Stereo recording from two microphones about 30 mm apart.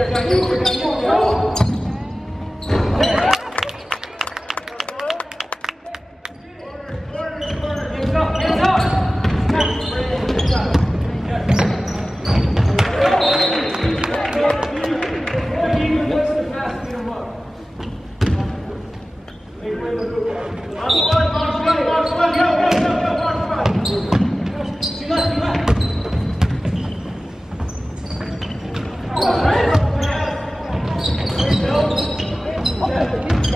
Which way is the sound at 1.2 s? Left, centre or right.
Centre.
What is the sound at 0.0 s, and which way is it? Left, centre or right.
Basketball bounce, centre.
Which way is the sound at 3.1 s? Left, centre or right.
Centre.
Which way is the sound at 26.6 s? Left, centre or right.
Right.